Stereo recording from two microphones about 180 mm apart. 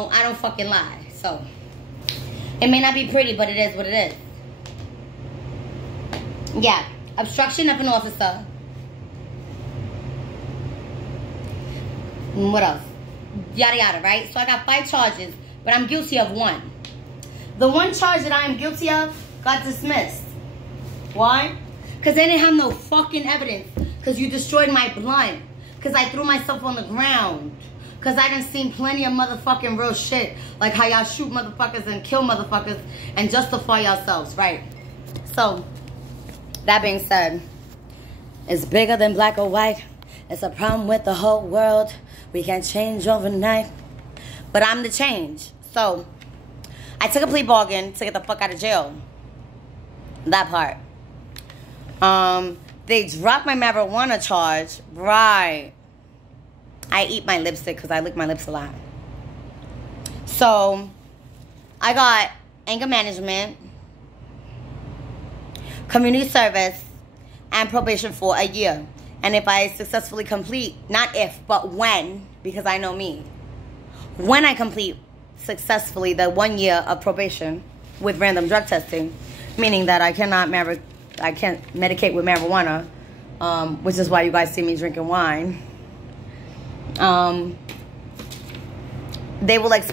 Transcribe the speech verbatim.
I don't fucking lie. So, it may not be pretty, but it is what it is. Yeah. Obstruction of an officer. What else? Yada yada, right? So I got five charges, but I'm guilty of one. The one charge that I am guilty of got dismissed. Why? Because they didn't have no fucking evidence. Because you destroyed my blunt. Because I threw myself on the ground. Because I done seen plenty of motherfucking real shit. Like how y'all shoot motherfuckers and kill motherfuckers and justify yourselves, right? So, that being said, it's bigger than black or white. It's a problem with the whole world. We can't change overnight. But I'm the change. So, I took a plea bargain to get the fuck out of jail. That part. Um, they dropped my marijuana charge. Right. I eat my lipstick because I lick my lips a lot. So, I got anger management, community service, and probation for a year. And if I successfully complete, not if, but when, because I know me, when I complete successfully the one year of probation with random drug testing, meaning that I cannot mar I can't medicate with marijuana, um, which is why you guys see me drinking wine. Um, they will explain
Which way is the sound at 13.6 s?
50° left (ahead or behind).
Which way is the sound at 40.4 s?
5° left (ahead or behind).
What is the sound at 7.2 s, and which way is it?
A woman's voice, 50° left (ahead or behind).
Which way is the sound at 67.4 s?
5° left (ahead or behind).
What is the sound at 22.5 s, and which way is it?
A woman's voice, 60° left (ahead or behind).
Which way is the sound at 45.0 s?
10° left (ahead or behind).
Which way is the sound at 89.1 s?
15° left (ahead or behind).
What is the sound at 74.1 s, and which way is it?
A woman's voice, 10° left (ahead or behind).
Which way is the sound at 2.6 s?
50° left (ahead or behind).